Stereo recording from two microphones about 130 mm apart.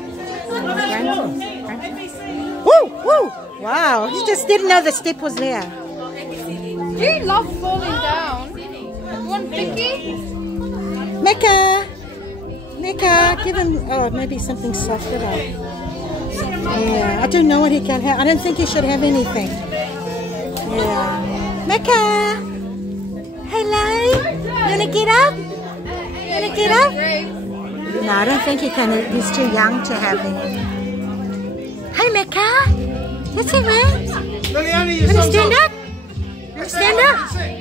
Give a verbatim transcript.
Woo! Woo! Wow! He just didn't know the step was there. You love falling down. You want Vicky? Mecca! Mecca! Give him... Oh, maybe something softer. Yeah, I don't know what he can have. I don't think he should have anything. Yeah. Mecca! Hello? You wanna get up? You wanna get up? No, I don't think he can. He's too young to have any. Hey, Mecca! What's it, man? Wanna stand up? Wanna stand up?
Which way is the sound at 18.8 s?
40° left (ahead or behind).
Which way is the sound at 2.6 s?
Centre (ahead or behind).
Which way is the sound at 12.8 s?
35° left (ahead or behind).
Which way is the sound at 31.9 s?
35° left (ahead or behind).